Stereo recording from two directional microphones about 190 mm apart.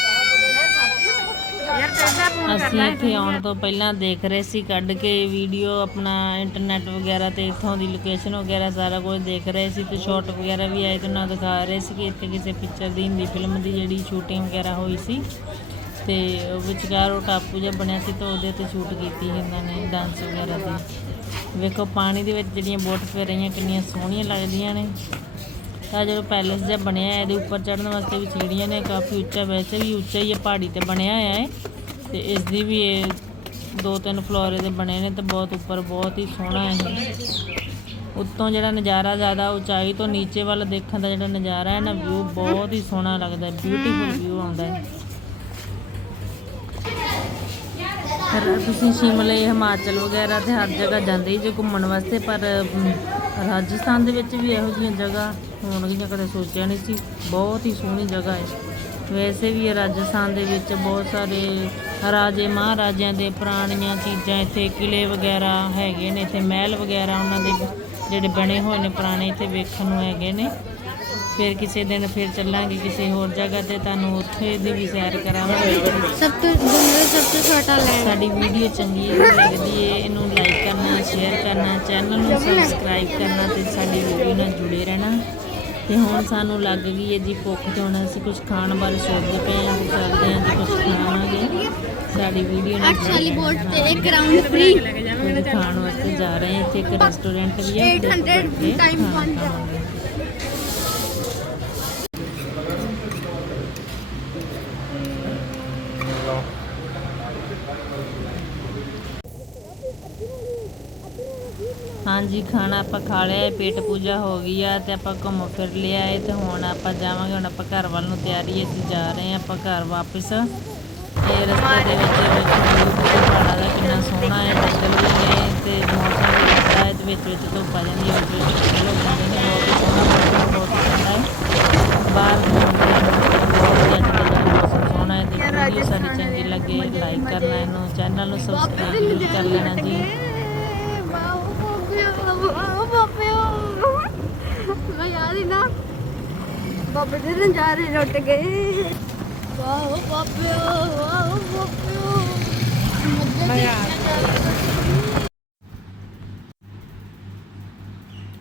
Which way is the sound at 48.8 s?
20° left (ahead or behind).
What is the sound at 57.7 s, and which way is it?
A woman's voice, 25° left (ahead or behind).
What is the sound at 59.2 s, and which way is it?
A woman's voice, 25° left (ahead or behind).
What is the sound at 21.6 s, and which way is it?
Speech, 30° left (ahead or behind).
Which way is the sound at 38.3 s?
25° left (ahead or behind).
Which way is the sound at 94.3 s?
50° left (ahead or behind).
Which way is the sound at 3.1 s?
25° left (ahead or behind).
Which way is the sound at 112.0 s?
30° left (ahead or behind).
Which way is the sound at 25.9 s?
25° left (ahead or behind).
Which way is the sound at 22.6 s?
25° left (ahead or behind).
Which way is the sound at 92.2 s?
25° left (ahead or behind).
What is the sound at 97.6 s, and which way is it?
A woman's voice, 60° left (ahead or behind).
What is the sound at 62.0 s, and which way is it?
Music, 25° left (ahead or behind).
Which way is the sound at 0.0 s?
Centre (ahead or behind).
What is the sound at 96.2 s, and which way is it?
Speech, 30° left (ahead or behind).